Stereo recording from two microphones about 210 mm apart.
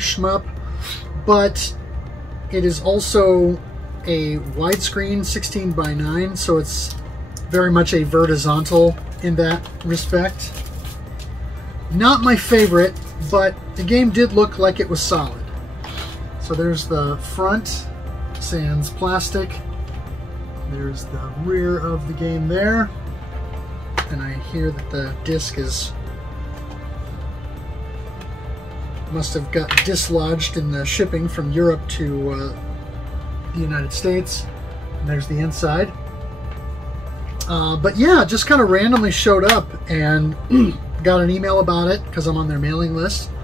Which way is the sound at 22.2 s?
15° right (ahead or behind).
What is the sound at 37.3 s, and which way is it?
Speech, centre (ahead or behind).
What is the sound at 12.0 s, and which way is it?
Speech, centre (ahead or behind).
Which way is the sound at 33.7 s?
5° right (ahead or behind).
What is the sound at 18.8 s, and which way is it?
Speech, 5° right (ahead or behind).